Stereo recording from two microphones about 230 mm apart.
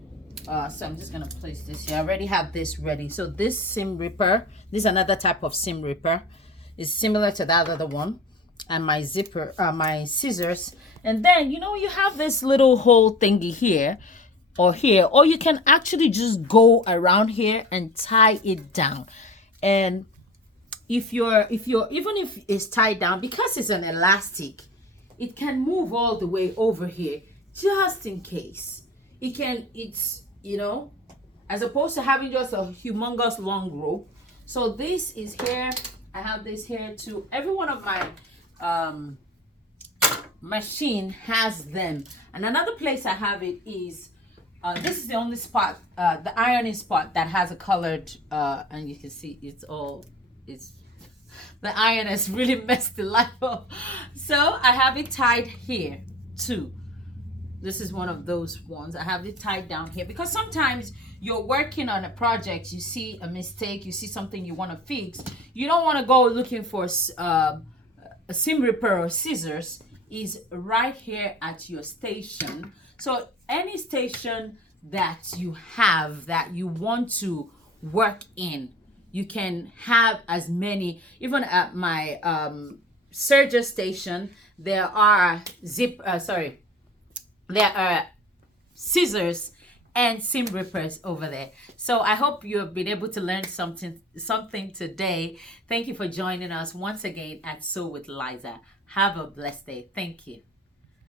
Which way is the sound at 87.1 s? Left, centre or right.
Centre.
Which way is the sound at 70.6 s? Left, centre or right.
Centre.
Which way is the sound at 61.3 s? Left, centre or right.
Centre.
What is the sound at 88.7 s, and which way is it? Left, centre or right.
A woman's voice, centre.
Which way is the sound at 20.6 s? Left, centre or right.
Centre.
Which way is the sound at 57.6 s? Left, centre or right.
Centre.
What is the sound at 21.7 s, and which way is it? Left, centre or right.
Speech, centre.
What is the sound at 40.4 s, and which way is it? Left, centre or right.
A woman's voice, centre.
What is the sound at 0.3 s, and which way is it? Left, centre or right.
Speech, centre.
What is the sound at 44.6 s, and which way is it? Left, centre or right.
A woman's voice, centre.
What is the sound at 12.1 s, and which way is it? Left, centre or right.
A woman's voice, centre.